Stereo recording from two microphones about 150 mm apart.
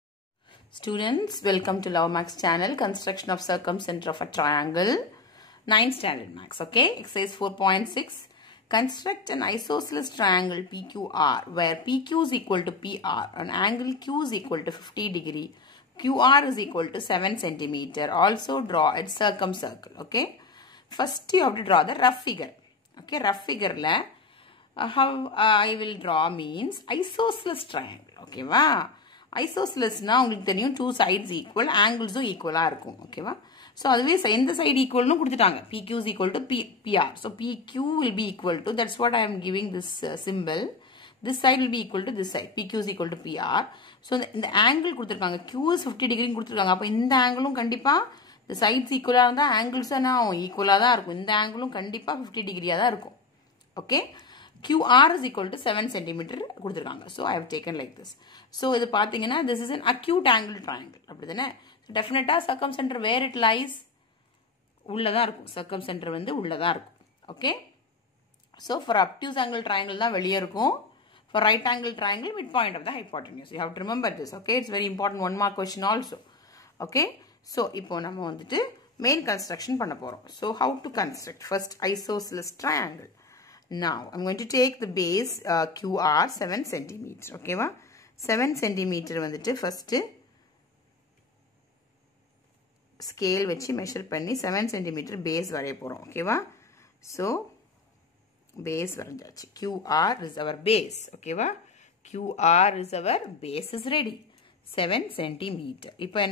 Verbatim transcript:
Students, welcome to Love Max channel. Construction of circumcenter of a triangle. ninth standard max. Okay. Exercise four point six. Construct an isosceles triangle P Q R where P Q is equal to P R and angle Q is equal to fifty degree. Q R is equal to seven centimeter. Also draw its circumcircle. Okay. First you have to draw the rough figure. Okay. Rough figure la uh, how uh, I will draw means isosceles triangle. Okay. Va? Isosceles na உங்களுக்கு தெரியும் two sides equal, angles equal ஆ இருக்கும். Okay va? So அதுவே எந்த side equal னு கொடுத்துட்டாங்க. P Q is equal to P, PR. So P Q will be equal to, that's what I am giving this uh, symbol. This side will be equal to this side. P Q is equal to P R. So இந்த angle கொடுத்துருக்காங்க. Q is fifty degree கொடுத்துருக்காங்க. அப்ப இந்த angle கண்டிப்பா the sides equal ஆ இருந்தா angles na equal ஆ தான் இருக்கும். இந்த angle கண்டிப்பா fifty degree ஆ தான் இருக்கும். Okay? Q R is equal to seven centimeter கொடுத்துருக்காங்க. So I have taken like this. So இது பாத்தீங்கன்னா this is an acute angle triangle. அப்படிதானே? So definitely circumcenter where it lies உள்ளதா இருக்கும். Circumcenter வந்து உள்ளதா இருக்கும். Okay? So for obtuse angle triangle தான் வெளியே இருக்கும். For right angle triangle midpoint of the hypotenuse. You have to remember this. Okay? It's very important one mark question also. Okay? So இப்போ நம்ம வந்துட்டு main construction பண்ண போறோம். So how to construct? First isosceles triangle. Now, I'm going to take the base uh, Q R seven centimeters. Okay, va? seven centimeters vandittu first scale vechi measure panni seven centimeters base varaiya porom. Okay, va? So, base varanjachi. Q R is our base. Okay, va? Q R is our base is ready. seven centimeters. Ipo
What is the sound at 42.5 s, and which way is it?
A woman's voice, 25° left (ahead or behind).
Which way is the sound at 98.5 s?
20° left (ahead or behind).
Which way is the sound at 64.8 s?
40° left (ahead or behind).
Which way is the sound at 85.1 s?
25° left (ahead or behind).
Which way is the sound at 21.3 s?
30° left (ahead or behind).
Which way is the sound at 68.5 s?
30° left (ahead or behind).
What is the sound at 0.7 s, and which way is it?
A woman's voice, 30° left (ahead or behind).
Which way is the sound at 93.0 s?
25° left (ahead or behind).